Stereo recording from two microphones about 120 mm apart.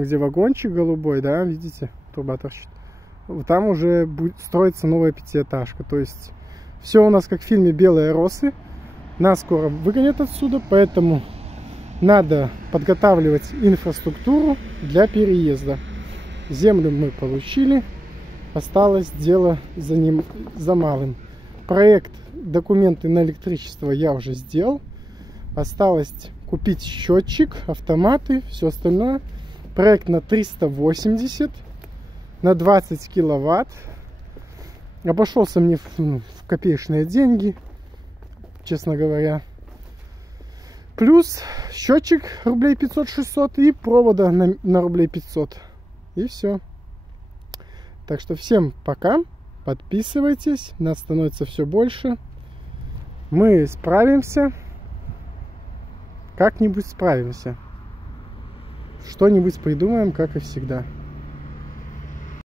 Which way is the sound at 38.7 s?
35° right (ahead or behind).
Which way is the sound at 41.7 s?
30° right (ahead or behind).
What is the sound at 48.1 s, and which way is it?
Speech, 40° right (ahead or behind).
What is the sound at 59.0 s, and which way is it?
Speech, 30° right (ahead or behind).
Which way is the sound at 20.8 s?
35° right (ahead or behind).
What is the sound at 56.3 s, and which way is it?
Speech, 25° right (ahead or behind).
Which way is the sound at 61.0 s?
80° left.